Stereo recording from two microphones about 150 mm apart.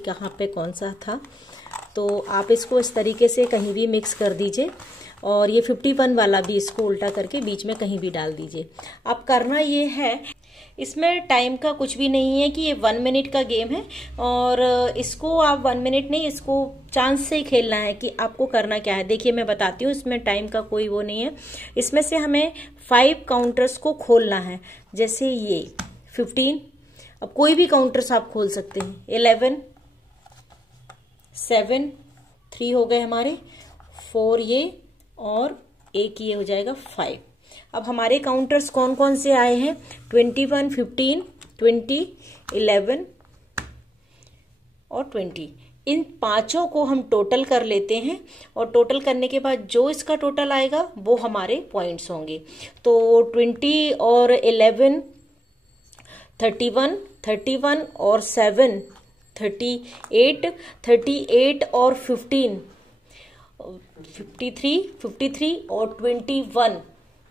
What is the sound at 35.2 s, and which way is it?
A woman's voice, 45° left (ahead or behind).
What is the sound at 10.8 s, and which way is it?
A woman's voice, 5° right (ahead or behind).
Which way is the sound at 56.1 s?
10° left (ahead or behind).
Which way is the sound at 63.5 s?
5° left (ahead or behind).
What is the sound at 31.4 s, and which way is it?
A woman's voice, 35° left (ahead or behind).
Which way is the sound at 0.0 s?
30° left (ahead or behind).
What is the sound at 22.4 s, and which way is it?
A woman's voice, 10° left (ahead or behind).